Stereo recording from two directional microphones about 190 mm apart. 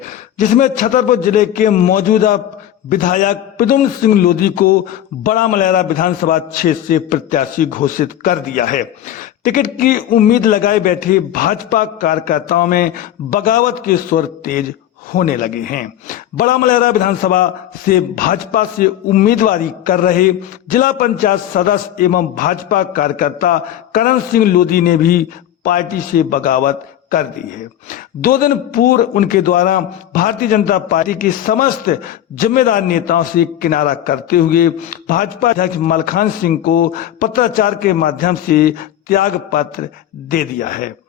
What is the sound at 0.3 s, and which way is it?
A man's voice, 40° left (ahead or behind).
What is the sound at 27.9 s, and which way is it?
A man's voice, 50° left (ahead or behind).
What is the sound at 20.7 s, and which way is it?
A man's voice, 45° left (ahead or behind).